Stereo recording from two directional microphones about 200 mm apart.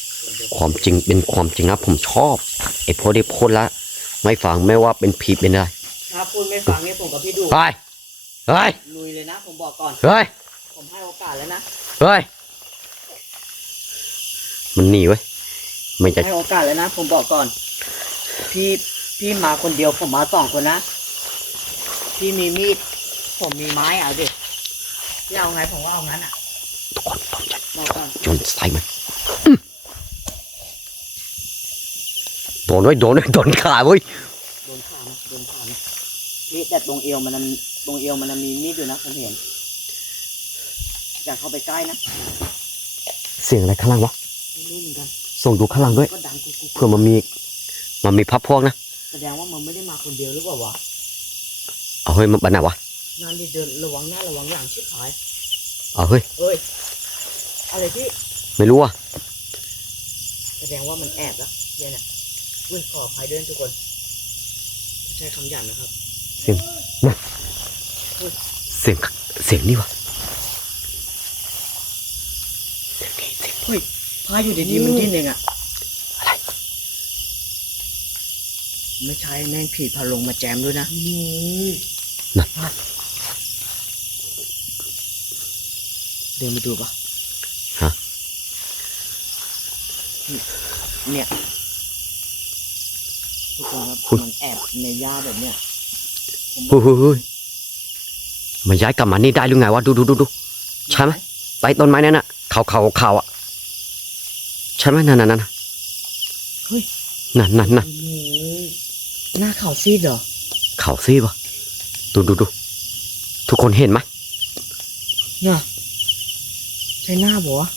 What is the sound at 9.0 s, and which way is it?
Snake, 30° right (ahead or behind).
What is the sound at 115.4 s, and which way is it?
Speech, 50° right (ahead or behind).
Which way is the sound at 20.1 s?
25° left (ahead or behind).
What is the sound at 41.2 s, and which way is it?
Speech, 35° left (ahead or behind).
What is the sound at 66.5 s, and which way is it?
Speech, 15° left (ahead or behind).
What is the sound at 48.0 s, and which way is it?
Speech, centre (ahead or behind).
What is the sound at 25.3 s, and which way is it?
Speech, 50° left (ahead or behind).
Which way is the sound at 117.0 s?
55° right (ahead or behind).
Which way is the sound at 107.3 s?
Centre (ahead or behind).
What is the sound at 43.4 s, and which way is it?
Speech, 20° left (ahead or behind).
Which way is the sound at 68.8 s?
5° left (ahead or behind).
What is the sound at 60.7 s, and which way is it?
Speech, 45° left (ahead or behind).